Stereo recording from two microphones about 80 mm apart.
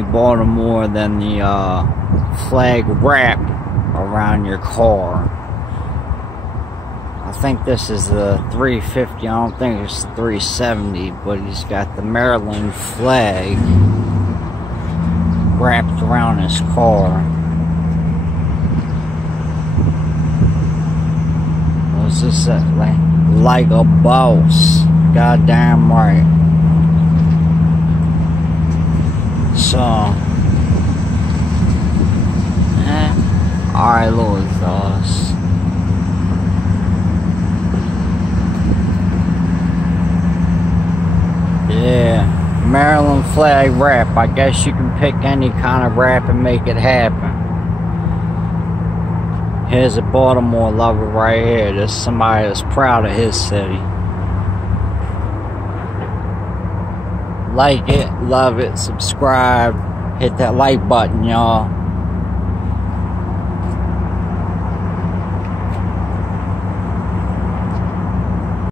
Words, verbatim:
Baltimore than the uh, flag wrap around your car. I think this is the three fifty. I don't think it's three seventy, but he's got the Maryland flag wrapped around his car. What's this at? Like, like a boss. Goddamn right. So, eh, alright, little exhaust. Yeah, Maryland flag wrap. I guess you can pick any kind of wrap and make it happen. Here's a Baltimore lover right here. There's somebody that's proud of his city. Like it, love it, subscribe, hit that like button, y'all.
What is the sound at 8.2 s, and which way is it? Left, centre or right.
Speech, centre.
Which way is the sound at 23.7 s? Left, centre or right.
Centre.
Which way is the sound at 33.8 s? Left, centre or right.
Centre.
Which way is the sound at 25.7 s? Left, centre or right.
Left.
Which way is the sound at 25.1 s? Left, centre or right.
Centre.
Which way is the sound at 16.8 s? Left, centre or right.
Left.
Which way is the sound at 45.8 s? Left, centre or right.
Centre.